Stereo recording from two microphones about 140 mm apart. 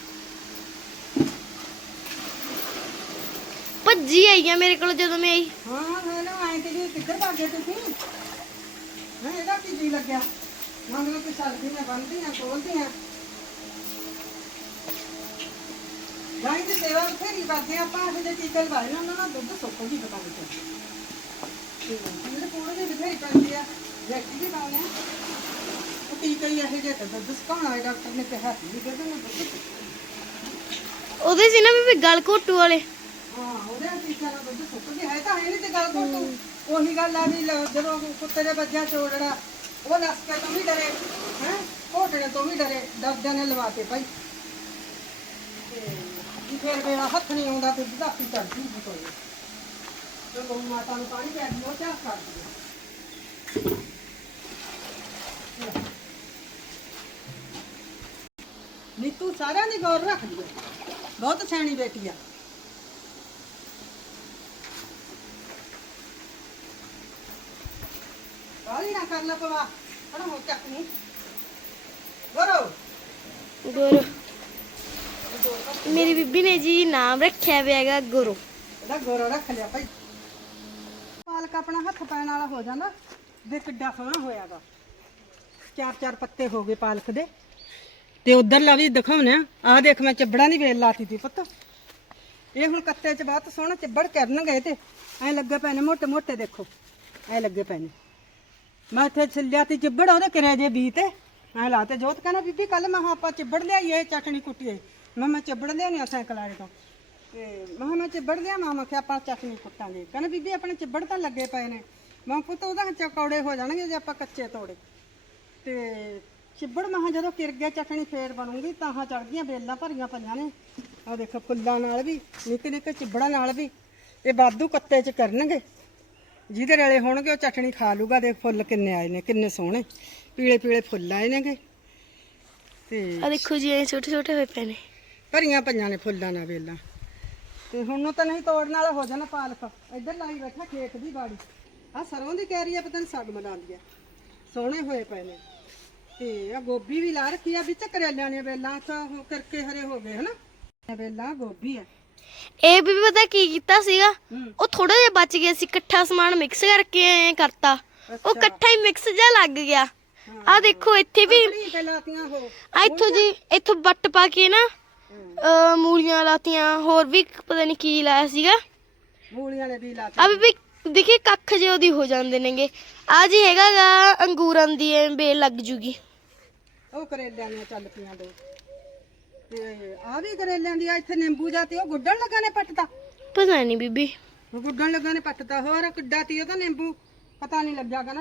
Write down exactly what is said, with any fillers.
ਭੱਜੀ ਆਈ ਆ ਮੇਰੇ ਕੋਲ ਜਦੋਂ ਮੈਂ ਆਈ। ਹਾਂ ਮੈਨੂੰ ਆਏ ਤੇ ਜੀ ਕਿੱਧਰ ਭਾਗੇ ਤੁਸੀਂ? ਹਾਂ ਇਹਦਾ ਕੀ ਜੀ ਲੱਗਿਆ? ਮੰਗਲੋ ਕਿ ਸਬਜ਼ੀਆਂ ਬਣਦੀਆਂ ਤੋਲਦੀਆਂ ਗਾਈ ਦੀ ਸੇਵਾ ਫੇਰੀ ਕਰਦੇ ਆਪਾਂ। ਅਸੀਂ ਜੇ ਟੀਕਲ ਵਾਲੇ ਨਾ ਉਹਨਾਂ ਦਾ ਦੁੱਧ ਸੁੱਕ ਵੀ ਪਤਾ ਨਹੀਂ ਤੇ ਮੇਰੇ ਕੋਲ ਦੇ ਬਥੇਰੀ ਪੈਂਦੀ ਆ ਜੈਕੀ ਦੇ ਨਾਲ ਆ ਉਹ ਟੀਕਾ ਹੀ ਇਹ ਜੇ ਤਾਂ ਦੁੱਧ ਸੁਕਾਉਣਾ ਹੈ ਡਾਕਟਰ ਨੇ ਕਿਹਾ ਸੀ ਕਿ ਉਹਦੇ ਨਾਲ ਦੁੱਧ ਉਹਦੇ ਸੀ ਨਾ ਵੀ ਗਲ ਘੋਟੂ ਵਾਲੇ। ਹਾਂ ਉਹਦੇ ਟੀਕਾ ਨਾਲ ਦੁੱਧ ਸੁੱਕ ਗਿਆ ਹੈ ਤਾਂ ਹੈ ਨਹੀਂ ਤੇ ਗਲ ਘੋਟੂ ਉਹੀ ਗੱਲ ਆ ਵੀ ਜਦੋਂ ਕੁੱਤੇ ਦੇ ਵੱਜਿਆ ਚੋੜੜਾ ਉਹ ਨਸਕੇ ਤੋਂ ਵੀ ਡਰੇ ਹੈ ਘੋਟਣੇ ਤੋਂ ਵੀ ਡਰੇ ਡਰਦਿਆਂ ਨੇ ਲਵਾਤੇ ਭਾਈ ਤੇ ਫਿਰ ਮੇਰਾ ਹੱਥ ਨਹੀਂ ਆਉਂਦਾ ਤੇ ਦੁੱਧ ਆਪੀ ਚੜਦੀ ਜੀ ਕੋਈ ਤੇ ਗਊ ਮਾਤਾ ਨੂੰ ਪਾਣੀ ਪੈ ਦਿਓ ਚਾਹ ਕਰ ਦਿਓ। ਨੀਤੂ ਸਾਰਿਆਂ ਦੀ ਗੌਰ ਰੱਖਦੀ ਹੈ ਬਹੁਤ ਸਿਆਣੀ ਬੇਟੀ ਆ। ਕਾਲੀ ਨਾ ਕਰ ਲੈ ਪਵਾ ਹਣ ਹੋ ਚੱਕ ਨਹੀਂ ਗੋਰੋ ਗੋਰੋ ਮੇਰੀ ਬੀਬੀ ਨੇ ਜੀ ਨਾਮ ਰੱਖਿਆ ਹੋਇਆਗਾ ਗੋਰੋ। ਇਹਦਾ ਗੋਰੋ ਰੱਖ ਲਿਆ ਭਾਈ। ਪਾਲਕ ਆਪਣਾ ਹੱਥ ਪੈਣ ਵਾਲਾ ਹੋ ਜਾਂਦਾ ਦੇ ਕਿੱਡਾ ਸੋਹਣਾ ਹੋਇਆਗਾ। ਚਾਰ ਚਾਰ ਪੱਤੇ ਹੋ ਗਏ ਪਾਲਕ ਦੇ ਤੇ ਉਧਰਲਾ ਵੀ ਦਿਖਾਉਣੇ ਆ। ਆਹ ਦੇਖ ਮੈਂ ਚੱਬੜਾਂ ਦੀ ਵੇਲ ਲਾਤੀ ਤੀ ਪੁੱਤ ਇਹ ਹੁਣ ਕੱਤੇ ਚ ਬਹੁਤ ਸੋਹਣਾ ਚੱਬੜ ਕਰਨਗੇ ਤੇ ਐ ਲੱਗੇ ਪਏ ਨੇ ਮੋਟੇ ਮੋਟੇ ਦੇਖੋ ਐ ਲੱਗੇ ਪਏ ਨੇ। ਮੈਂ ਇੱਥੇ ਛਿੱਲਿਆ ਤੀ ਚਿੱਬੜ ਉਹਦੇ ਕਿਰੇ ਜੇ ਬੀ ਤੇ ਐ ਲਾ ਤੇ ਜੋਤ ਕਹਿੰਦਾ ਬੀਬੀ ਕੱਲ ਮੈਂ ਆਪਾਂ ਚਿੱਬੜ ਲਿਆਈਏ ਚਟਣੀ ਕੁੱਟੀਏ। ਮੈਂ ਮੈਂ ਚਿੱਬੜ ਲਿਆਉਣੀ ਆ ਸਾਈਕਲ ਵਾਲੇ ਤੋਂ ਤੇ ਮੈਂ ਮੈਂ ਚਿੱਬੜ ਲਿਆ ਮੈਂ ਕਿਹਾ ਆਪਾਂ ਚਟਣੀ ਕੁੱਟਾਂਗੇ। ਕਹਿੰਦਾ ਬੀਬੀ ਆਪਣੇ ਚਿੱਬੜ ਤਾਂ ਲੱਗੇ ਪਏ ਨੇ। ਮੈਂ ਪੁੱਤ ਉਹਦਾ ਚਕੌੜੇ ਹੋ ਜਾਣਗੇ ਜੇ ਆਪਾਂ ਕੱਚੇ ਤੋੜੇ ਤੇ ਚਿੱਬੜ ਮੈਂ ਜਦੋਂ ਕਿਰ ਗਿਆ ਚਟਣੀ ਫੇਰ ਬਣੂਗੀ। ਤਾਹਾਂ ਚੜ ਗਈਆਂ ਬੇਲਾਂ ਭਰੀਆਂ ਪਈਆਂ ਨੇ ਆ ਦੇਖੋ ਫੁੱਲਾਂ ਨਾਲ ਵੀ ਨਿੱਕੇ ਨਿੱਕੇ ਚਿੱਬੜਾਂ ਨਾਲ ਵੀ ਇਹ ਵਾਧੂ ਕੱਤੇ ਚ ਕਰਨਗੇ ਜਿਹਦੇ ਰਲੇ ਹੋਣਗੇ ਉਹ ਚਟਣੀ ਖਾ ਲੂਗਾ। ਦੇਖ ਫੁੱਲ ਕਿੰਨੇ ਆਏ ਨੇ ਕਿੰਨੇ ਸੋਹਣੇ ਪੀਲੇ ਪੀਲੇ ਫੁੱਲ ਆਏ ਨੇਗੇ ਤੇ ਆ ਦੇਖੋ ਜੀ ਇਹ ਛੋਟੇ ਛੋਟੇ ਹੋਏ ਪਏ ਨੇ ਭਰੀਆਂ ਪਈਆਂ ਨੇ ਫੁੱਲਾਂ ਨਾਲ ਵੇਲਾਂ ਤੇ ਹੁਣ ਨੂੰ ਤਾਂ ਨਹੀਂ ਤੋੜਨ ਵਾਲਾ ਹੋ ਜਾਣਾ ਪਾਲਕ। ਇੱਧਰ ਲਾਈ ਬੈਠਾ ਖੇਤ ਦੀ ਬਾੜੀ ਆ ਸਰੋਂ ਦੀ ਕੈਰੀ ਆ ਪਤਾ ਨਹੀਂ ਸਗ ਮਲਾ ਲਈ ਆ ਸੋਹਣੇ ਹੋਏ ਪਏ ਨੇ ਤੇ ਆ ਗੋਭੀ ਵੀ ਲਾ ਰੱਖੀ ਆ ਵਿੱਚ ਕਰੇਲਿਆਂ ਨੇ ਵੇਲਾਂ ਤਾਂ ਕਰਕੇ ਹਰੇ ਹੋ ਗਏ ਹਨਾ ਵੇਲਾਂ ਗੋਭੀ ਆ। ਇਹ ਵੀ ਪਤਾ ਕੀ ਕੀਤਾ ਸੀਗਾ ਉਹ ਥੋੜਾ ਜਿਹਾ ਬਚ ਗਿਆ ਸੀ ਇਕੱਠਾ ਸਮਾਨ ਮਿਕਸ ਕਰਕੇ ਐ ਕਰਤਾ ਉਹ ਇਕੱਠਾ ਹੀ ਮਿਕਸ ਜਿਹਾ ਲੱਗ ਗਿਆ। ਆ ਦੇਖੋ ਇੱਥੇ ਵੀ ਆ ਇੱਥੋਂ ਜੀ ਇੱਥੋਂ ਬੱਟ ਪਾ ਕੇ ਨਾ ਮੂਲੀਆਂ ਲਾਤੀਆਂ ਹੋਰ ਵੀ ਪਤਾ ਨਹੀਂ ਕੀ ਲਾਇਆ ਸੀਗਾ ਮੂਲੀਆਂ ਨੇ ਵੀ ਲਾਤੀਆਂ। ਆ ਵੀ ਦੇਖੀ ਕੱਖ ਜਿਹੇ ਉਹਦੀ ਹੋ ਜਾਂਦੇ ਨੇਗੇ। ਆ ਜੀ ਹੈਗਾ ਗਾ ਅੰਗੂਰਾਂ ਦੀ ਬੇਲ ਲੱਗ ਜੂਗੀ। ਉਹ ਕਰੇਲਿਆਂ ਦੀਆਂ ਚੱਲ ਪਈਆਂ ਦੋ ਤੇ ਆ ਵੀ ਕਰੇਲਿਆਂ ਦੀ ਆ ਇੱਥੇ ਨਿੰਬੂ ਜਾ ਤੇ ਉਹ ਗੁੱਡਣ ਲੱਗਾ ਨੇ ਪੱਟਦਾ ਪਤਾ ਨਹੀਂ ਬੀਬੀ ਉਹ ਗੁੱਡਣ ਲੱਗਾ ਨੇ ਪੱਟਦਾ ਹੋਰ ਕਿੱਡਾ ਤੀ ਉਹ ਤਾਂ ਨਿੰਬੂ ਪਤਾ ਨਹੀਂ ਲੱਗਿਆ।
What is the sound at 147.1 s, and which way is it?
Speech, 40° left (ahead or behind).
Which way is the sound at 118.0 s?
20° left (ahead or behind).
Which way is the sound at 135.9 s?
90° left.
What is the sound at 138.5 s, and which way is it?
Speech, 45° left (ahead or behind).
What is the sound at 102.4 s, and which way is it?
Speech, 35° left (ahead or behind).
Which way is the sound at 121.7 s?
90° left.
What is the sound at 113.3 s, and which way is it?
Speech, 55° left (ahead or behind).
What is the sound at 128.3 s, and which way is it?
Speech, 90° left.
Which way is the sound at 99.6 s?
55° left (ahead or behind).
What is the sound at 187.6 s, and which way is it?
Child singing, 5° left (ahead or behind).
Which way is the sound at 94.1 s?
65° left (ahead or behind).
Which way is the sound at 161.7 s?
60° right (ahead or behind).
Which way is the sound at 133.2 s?
Centre (ahead or behind).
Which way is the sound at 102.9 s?
50° left (ahead or behind).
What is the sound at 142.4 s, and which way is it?
Speech, 35° left (ahead or behind).